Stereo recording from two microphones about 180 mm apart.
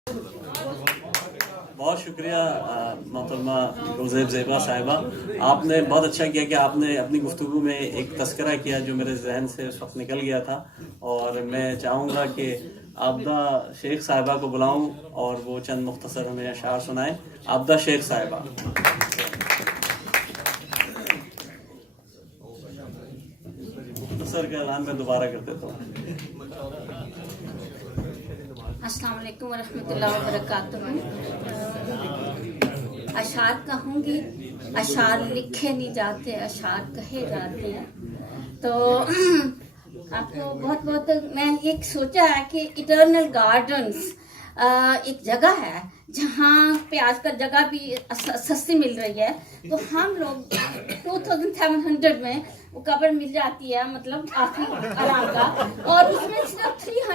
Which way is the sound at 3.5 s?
60° right (ahead or behind).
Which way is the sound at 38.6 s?
55° right (ahead or behind).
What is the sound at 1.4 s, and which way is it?
Speech, 60° right (ahead or behind).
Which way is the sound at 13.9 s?
55° right (ahead or behind).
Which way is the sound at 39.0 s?
55° right (ahead or behind).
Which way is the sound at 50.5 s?
55° right (ahead or behind).